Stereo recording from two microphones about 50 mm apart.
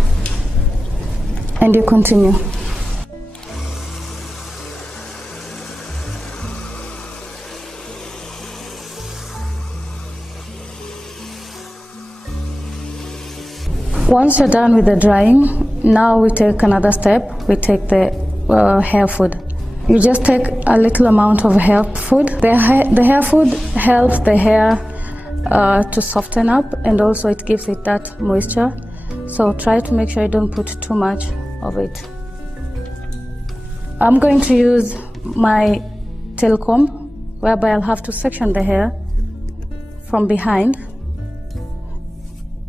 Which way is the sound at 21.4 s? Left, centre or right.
Right.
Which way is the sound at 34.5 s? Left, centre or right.
Centre.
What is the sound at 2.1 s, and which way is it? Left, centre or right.
A woman's voice, right.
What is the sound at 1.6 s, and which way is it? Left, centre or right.
A woman's voice, right.